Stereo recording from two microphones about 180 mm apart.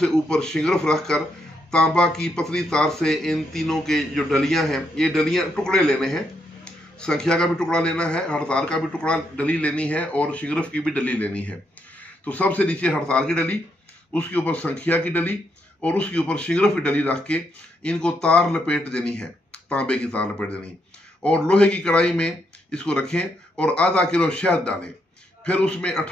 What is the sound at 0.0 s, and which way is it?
A man's voice, 5° left (ahead or behind).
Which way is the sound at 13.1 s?
5° left (ahead or behind).